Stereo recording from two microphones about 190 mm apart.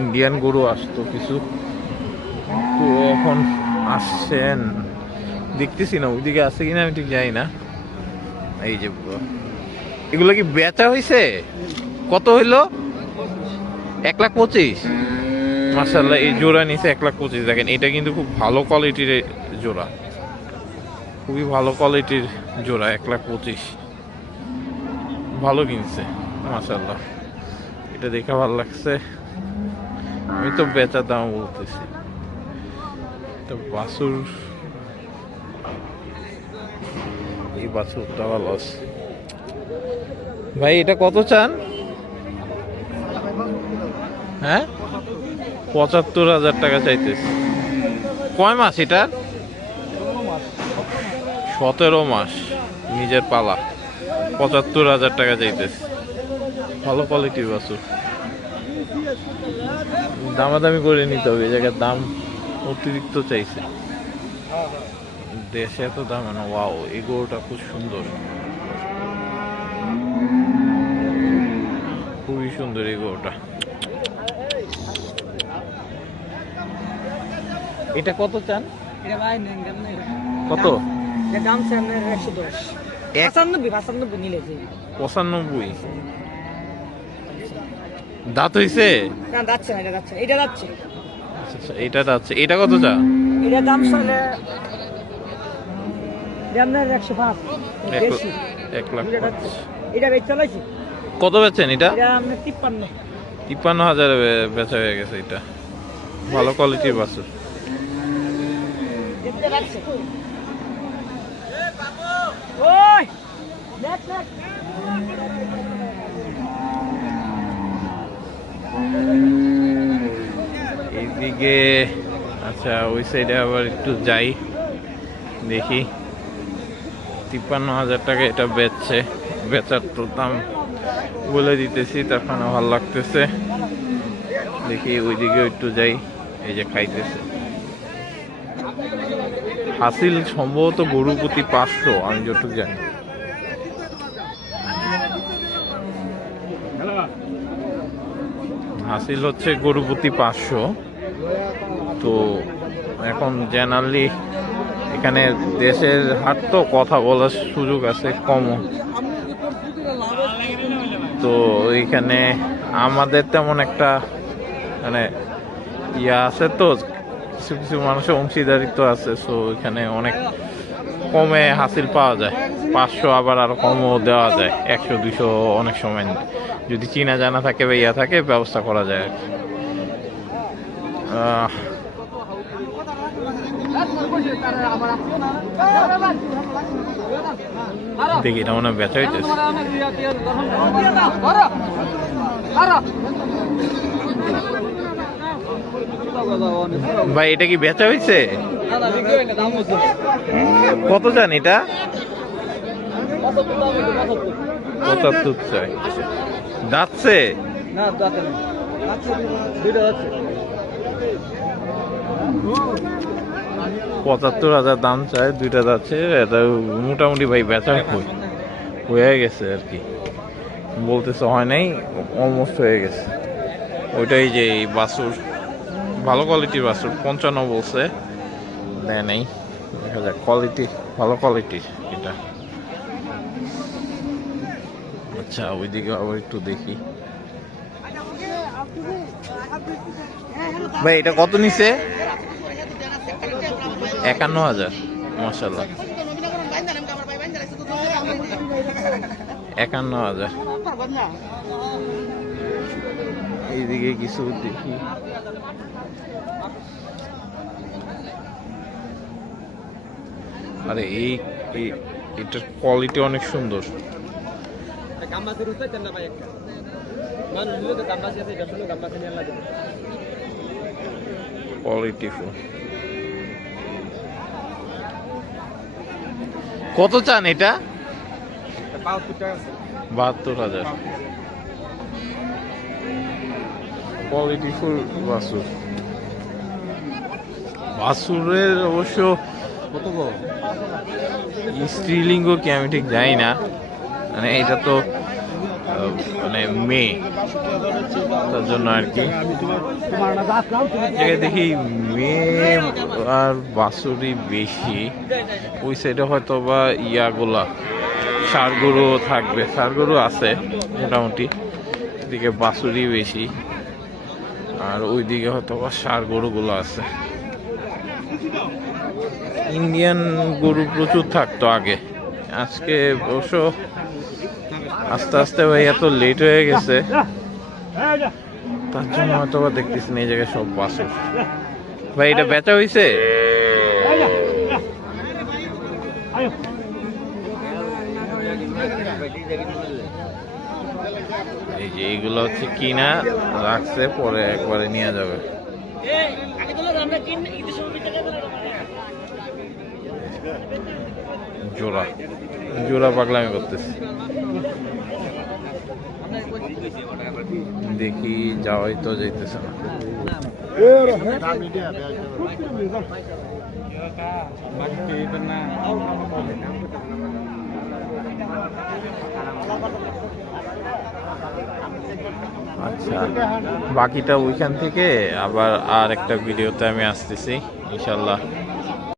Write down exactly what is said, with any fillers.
Indian গরু আসতো কিছু, তো এখন আসছেন দেখতেছি না, ওইদিকে আছে কিনা আমি ঠিক জানি না। এই যে এগুলো কি বেচা হয়েছে? কত হইলো? এক লাখ পঁচিশ। মাশাআল্লাহ, এই জোড়া নিচে এক লাখ পঁচিশ। দেখেন এটা কিন্তু খুব ভালো কোয়ালিটির জোড়া, খুবই ভালো কোয়ালিটির জোড়া, এক লাখ পঁচিশ। ভালো কিনছে মাশাআল্লাহ, এটা দেখে ভালো লাগছে। আমি তো বেচার দাম বলতেছি। তো বাছুর, এই বাছুরটা ভালো আছে ভাই। এটা কত চান? হ্যাঁ, পঁচাত্তর হাজার টাকা চাইতেছে। কয় মাস এটা? সতেরো মাস নিজের পালা, পঁচাত্তর হাজার টাকা চাইতেছে। ভালো কোয়ালিটির বাছুর, দামাদামি করে নিতে হবে। এই জায়গায় দাম অতিরিক্ত চাইছে, দেশে এত দাম না। ওয়াও, এই গরুটা খুব সুন্দর, খুবই সুন্দর এই গরুটা। এটা কত চান? কত? পঁচানব্বই। দাঁত হইছে? এটা যাচ্ছে। এটা কত চা? এক লাখ। কত বেচছেন এটা? তিপ্পান্ন হাজারে বেচা হয়ে গেছে। এটা ভালো কোয়ালিটির বাছুর। এইদিকে আচ্ছা, ওই সাইডে আবার একটু যাই, দেখি। তিপ্পান্ন হাজার টাকা এটা বেচছে। বেচার তো দাম বলে দিতেছি, তখন ভালো লাগতেছে। দেখি ওইদিকে একটু যাই। এই যে খাইতেছে হাসিল, সম্ভবত গরু প্রতি পাঁচশো, আমি যতটুকু জানি। হাসিল হচ্ছে গরু প্রতি পাঁচশো। তো এখন জেনারেলি এখানে দেশের হাট তো কথা বলার সুযোগ আছে কম, তো এইখানে আমাদের তেমন একটা মানে ইয়া আছে, তো কিছু কিছু মানুষের অংশীদারিত্ব আছে। সো এখানে অনেক কমে হাসিল পাওয়া যায়, পাঁচশো আবার আরো কমও দেওয়া যায়, একশো দুইশো অনেক সময় যদি চিনা জানা থাকে বা ইয়া থাকে ব্যবস্থা করা যায় আর কি। দেখি এটা মনে হয় বেচা হইতেছে। ভাই এটা কি বেচা হয়েছে? কত চান এটা? পঁচাত্তর চাই। দাঁতছে না? দাঁতে না, দুইটা দাঁতছে। পঁচাত্তর হাজার দাম চায়, দুইটা যাচ্ছে। এটা মোটামুটি ভাই বেচার হয়ে গেছে আর কি, বলতেছে হয় নাই, অলমোস্ট হয়ে গেছে। ওইটাই যে এই বাছুর, ভালো কোয়ালিটির বাছুর, পঞ্চান্ন বলছে, দেয় নাই। দেখা যাক, কোয়ালিটি ভালো কোয়ালিটির এটা। আচ্ছা, ওইদিকে আবার একটু দেখি ভাই, এটা কত নিছে? একান্ন হাজার। মাশাআল্লাহ, একান্ন হাজার। এইদিকে কিছু দেখি, আরে এই এটার কোয়ালিটি অনেক সুন্দর। Quality full. কত চান এটা? বাহাত্তর হাজার। কোয়ালিটি ফুল বাছুর। বাছুরের অবশ্য স্ত্রীলিঙ্গ কি আমি ঠিক জানি না, মানে এটা তো মানে মেয়ে, তার জন্য আর কি দেখি মেয়ে আর বাছুরই বেশি। ওই সাইডে হয়তো বা ইয়াগুলা ষাঁড় গরু থাকবে, ষাঁড় গরু আছে মোটামুটি, এদিকে বাছুরই বেশি, আর ওইদিকে হয়তো বা ষাঁড় গরুগুলো আছে। ইন্ডিয়ান গরু প্রচুর থাকতো আগে, আজকে অবশ্য আস্তে আস্তে ভাই এত লেট হয়ে গেছে, তার জন্য হয়তো বা দেখতেছি না এই জায়গায় সব বাছুর। ভাই এটা বেচা হয়েছে? এই যে এইগুলো হচ্ছে কিনা রাখছে, পরে একবারে নিয়ে যাবে। জোড়া জোড়া পাগলামি করতেছি, দেখি যাওয়াই তো যাইতেছে না। আচ্ছা, বাকিটা ওইখান থেকে আবার আর একটা ভিডিওতে আমি আসতেছি ইনশাল্লাহ।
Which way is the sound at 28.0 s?
10° left (ahead or behind).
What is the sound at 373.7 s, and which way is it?
A man's voice, 10° left (ahead or behind).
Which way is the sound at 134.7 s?
15° left (ahead or behind).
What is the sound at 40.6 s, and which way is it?
Speech, 10° right (ahead or behind).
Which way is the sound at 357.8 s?
15° left (ahead or behind).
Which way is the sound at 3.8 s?
15° left (ahead or behind).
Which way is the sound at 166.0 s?
5° left (ahead or behind).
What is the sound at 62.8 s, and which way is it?
Speech, 10° left (ahead or behind).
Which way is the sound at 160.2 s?
35° left (ahead or behind).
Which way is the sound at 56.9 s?
10° right (ahead or behind).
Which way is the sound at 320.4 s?
5° left (ahead or behind).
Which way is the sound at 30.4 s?
10° left (ahead or behind).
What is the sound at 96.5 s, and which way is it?
Speech, 45° right (ahead or behind).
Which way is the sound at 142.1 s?
20° left (ahead or behind).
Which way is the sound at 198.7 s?
25° right (ahead or behind).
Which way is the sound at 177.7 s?
10° left (ahead or behind).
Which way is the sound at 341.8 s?
5° left (ahead or behind).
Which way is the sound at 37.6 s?
15° left (ahead or behind).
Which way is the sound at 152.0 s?
15° left (ahead or behind).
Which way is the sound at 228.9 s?
25° left (ahead or behind).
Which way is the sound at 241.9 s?
50° left (ahead or behind).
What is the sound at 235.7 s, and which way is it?
A man's voice, 15° left (ahead or behind).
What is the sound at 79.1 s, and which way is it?
Speech, 70° left (ahead or behind).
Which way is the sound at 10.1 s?
10° left (ahead or behind).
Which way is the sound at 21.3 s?
Centre (ahead or behind).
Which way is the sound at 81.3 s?
55° left (ahead or behind).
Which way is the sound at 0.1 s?
15° left (ahead or behind).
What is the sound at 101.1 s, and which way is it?
Speech, centre (ahead or behind).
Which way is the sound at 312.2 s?
15° left (ahead or behind).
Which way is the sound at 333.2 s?
25° right (ahead or behind).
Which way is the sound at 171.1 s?
Centre (ahead or behind).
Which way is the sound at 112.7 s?
60° left (ahead or behind).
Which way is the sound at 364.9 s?
85° left.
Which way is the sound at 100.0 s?
50° right (ahead or behind).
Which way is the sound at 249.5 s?
Centre (ahead or behind).